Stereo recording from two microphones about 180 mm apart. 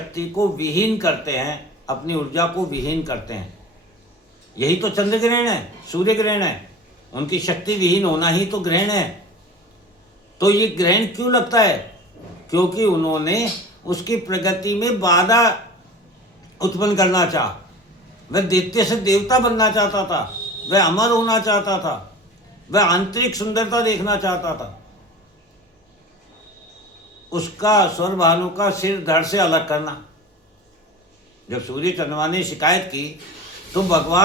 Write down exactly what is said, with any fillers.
शक्ति को विहीन करते हैं, अपनी ऊर्जा को विहीन करते हैं। यही तो चंद्र ग्रहण है, सूर्य ग्रहण है, उनकी शक्ति विहीन होना ही तो ग्रहण है। तो ये ग्रहण क्यों लगता है? क्योंकि उन्होंने उसकी प्रगति में बाधा उत्पन्न करना चाहा। वह दैत्य से देवता बनना चाहता था, वह अमर होना चाहता था, वह आंतरिक सुंदरता देखना चाहता था। उसका स्वर भानु का सिर धड़ से अलग करना। जब सूर्य चंद्रमा ने शिकायत की तो भगवान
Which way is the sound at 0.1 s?
15° left (ahead or behind).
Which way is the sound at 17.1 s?
20° left (ahead or behind).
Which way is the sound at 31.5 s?
20° left (ahead or behind).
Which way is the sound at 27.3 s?
20° left (ahead or behind).